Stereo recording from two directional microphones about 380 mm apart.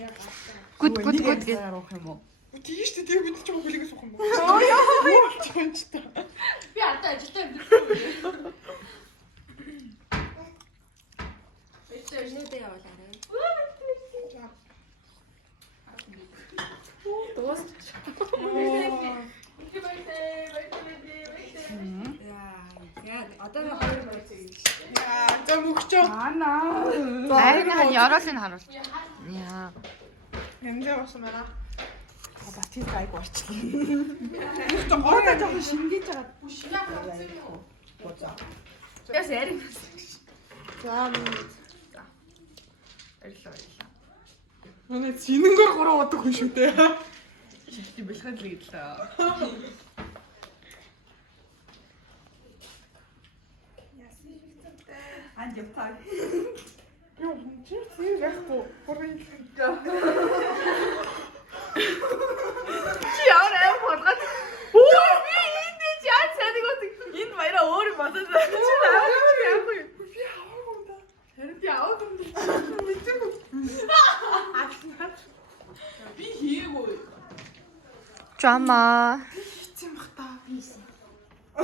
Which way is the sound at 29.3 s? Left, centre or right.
Centre.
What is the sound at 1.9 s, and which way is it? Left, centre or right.
A woman's voice, centre.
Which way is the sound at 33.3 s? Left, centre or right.
Centre.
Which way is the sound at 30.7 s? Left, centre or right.
Centre.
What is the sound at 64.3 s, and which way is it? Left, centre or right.
Chuckle, right.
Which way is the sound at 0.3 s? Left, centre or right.
Centre.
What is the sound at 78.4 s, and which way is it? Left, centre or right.
Speech, centre.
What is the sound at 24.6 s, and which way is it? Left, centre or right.
Clapping, centre.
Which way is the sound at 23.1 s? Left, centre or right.
Left.